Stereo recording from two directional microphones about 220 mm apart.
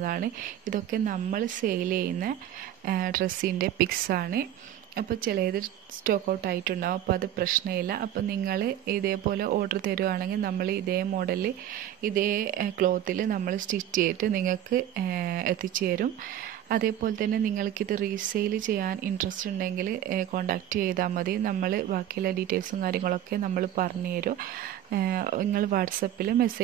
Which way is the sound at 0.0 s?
40° right (ahead or behind).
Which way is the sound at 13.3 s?
35° right (ahead or behind).